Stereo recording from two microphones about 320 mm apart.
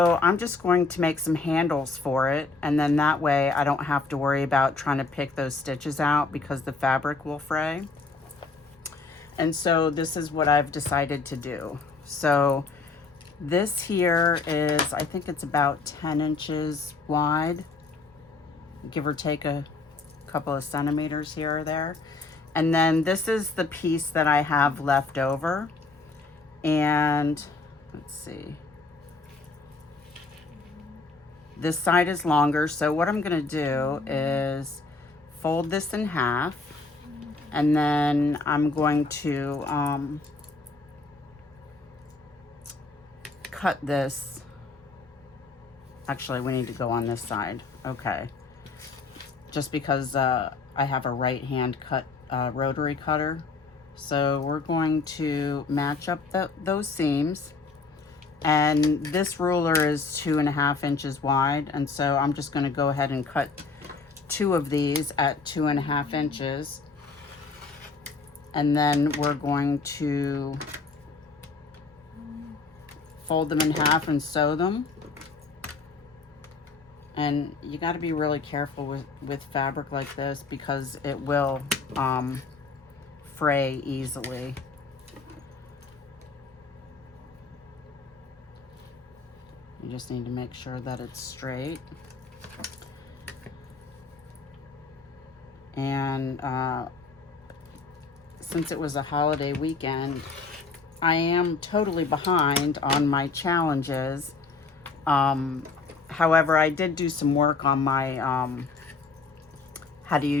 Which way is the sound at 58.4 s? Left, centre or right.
Centre.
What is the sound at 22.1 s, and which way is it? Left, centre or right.
Speech, centre.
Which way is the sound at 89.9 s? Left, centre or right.
Centre.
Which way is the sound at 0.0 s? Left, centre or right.
Centre.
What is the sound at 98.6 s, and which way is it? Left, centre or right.
Speech, centre.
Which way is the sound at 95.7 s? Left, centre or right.
Centre.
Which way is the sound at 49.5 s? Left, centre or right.
Centre.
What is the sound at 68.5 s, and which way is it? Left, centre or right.
Speech, centre.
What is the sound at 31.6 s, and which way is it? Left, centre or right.
Speech, centre.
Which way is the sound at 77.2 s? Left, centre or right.
Centre.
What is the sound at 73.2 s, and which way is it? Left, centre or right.
Speech, centre.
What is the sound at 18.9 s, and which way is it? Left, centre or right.
Speech, centre.